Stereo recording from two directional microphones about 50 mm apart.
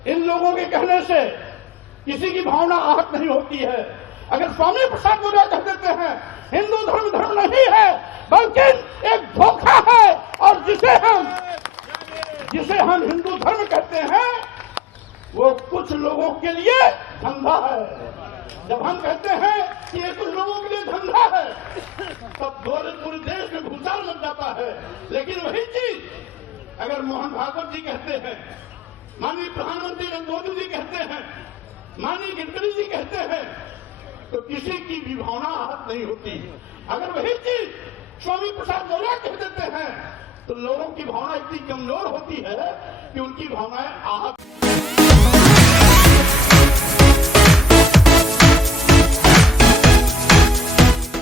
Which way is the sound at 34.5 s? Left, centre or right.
Right.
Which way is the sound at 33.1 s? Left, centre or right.
Right.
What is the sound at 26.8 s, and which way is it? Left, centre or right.
A man's voice, right.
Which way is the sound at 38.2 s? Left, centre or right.
Right.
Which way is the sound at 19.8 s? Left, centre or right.
Right.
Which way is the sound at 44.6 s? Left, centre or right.
Centre.